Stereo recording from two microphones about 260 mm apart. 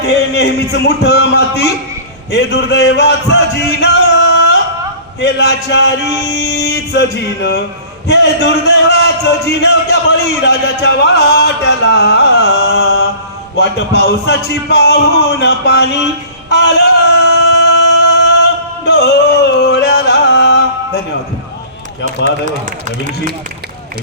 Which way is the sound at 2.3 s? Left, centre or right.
Left.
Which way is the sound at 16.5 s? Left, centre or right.
Left.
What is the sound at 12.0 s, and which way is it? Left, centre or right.
Carnatic music, left.